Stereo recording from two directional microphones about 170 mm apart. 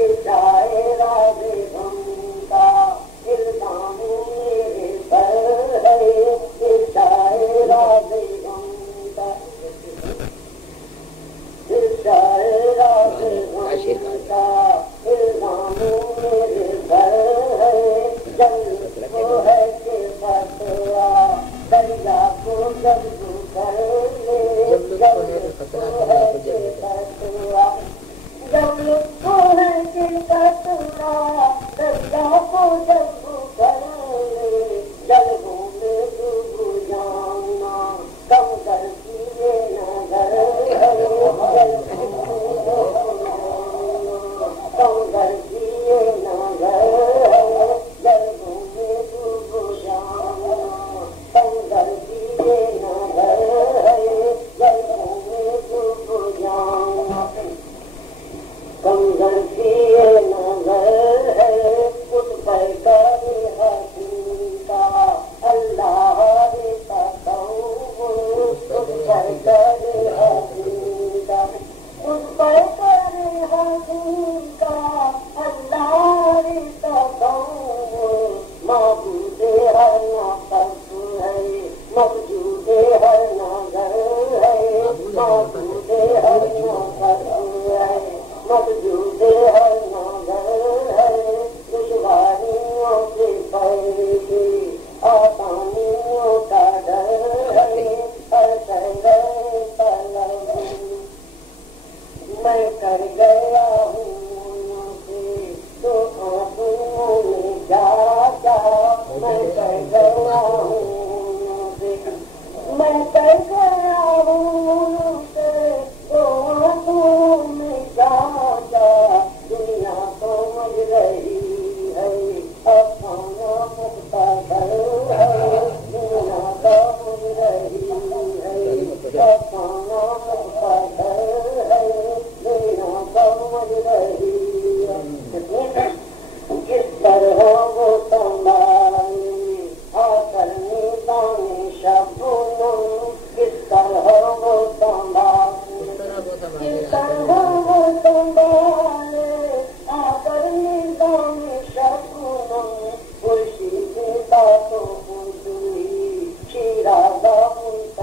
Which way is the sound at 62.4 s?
35° left (ahead or behind).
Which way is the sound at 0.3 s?
35° left (ahead or behind).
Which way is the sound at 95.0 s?
30° left (ahead or behind).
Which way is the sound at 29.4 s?
35° left (ahead or behind).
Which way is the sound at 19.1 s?
30° left (ahead or behind).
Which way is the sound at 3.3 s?
40° left (ahead or behind).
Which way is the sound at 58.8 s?
30° left (ahead or behind).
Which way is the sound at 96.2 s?
30° left (ahead or behind).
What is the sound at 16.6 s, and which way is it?
Synthetic singing, 35° left (ahead or behind).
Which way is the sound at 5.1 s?
35° left (ahead or behind).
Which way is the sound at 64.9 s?
35° left (ahead or behind).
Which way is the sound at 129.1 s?
35° left (ahead or behind).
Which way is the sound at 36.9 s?
35° left (ahead or behind).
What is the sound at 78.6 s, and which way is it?
Music, 30° left (ahead or behind).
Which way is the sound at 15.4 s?
35° left (ahead or behind).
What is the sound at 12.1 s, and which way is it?
Music, 35° left (ahead or behind).